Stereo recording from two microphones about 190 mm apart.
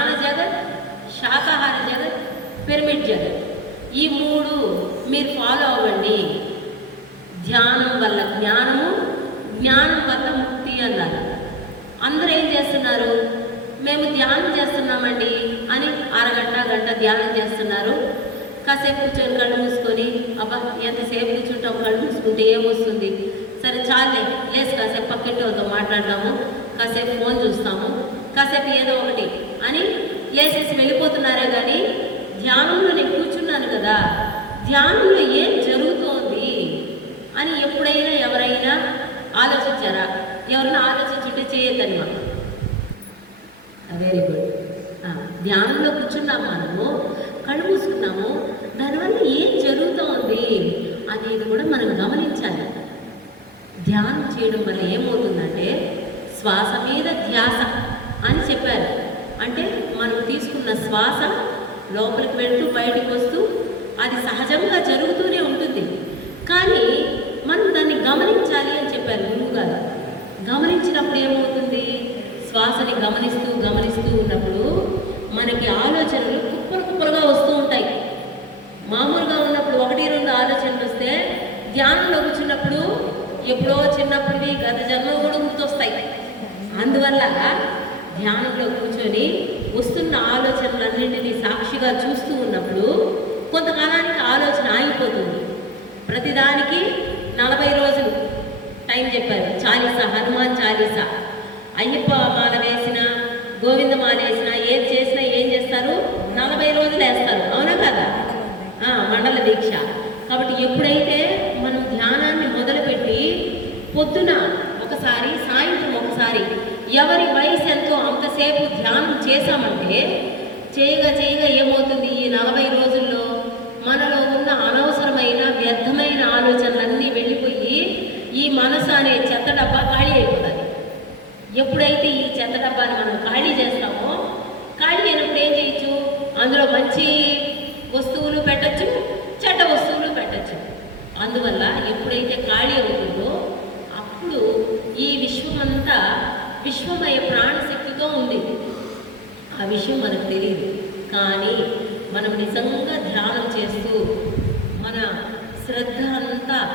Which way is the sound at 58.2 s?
65° right (ahead or behind).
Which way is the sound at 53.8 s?
65° right (ahead or behind).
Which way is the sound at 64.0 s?
65° right (ahead or behind).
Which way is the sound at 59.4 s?
65° right (ahead or behind).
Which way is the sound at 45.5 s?
65° right (ahead or behind).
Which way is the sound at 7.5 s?
65° right (ahead or behind).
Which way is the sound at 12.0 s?
65° right (ahead or behind).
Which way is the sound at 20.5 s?
65° right (ahead or behind).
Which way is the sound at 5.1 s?
65° right (ahead or behind).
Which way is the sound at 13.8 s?
65° right (ahead or behind).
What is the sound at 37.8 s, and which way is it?
A woman's voice, 65° right (ahead or behind).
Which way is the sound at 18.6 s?
65° right (ahead or behind).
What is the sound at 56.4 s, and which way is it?
A woman's voice, 65° right (ahead or behind).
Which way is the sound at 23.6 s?
65° right (ahead or behind).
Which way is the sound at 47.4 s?
65° right (ahead or behind).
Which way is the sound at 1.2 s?
65° right (ahead or behind).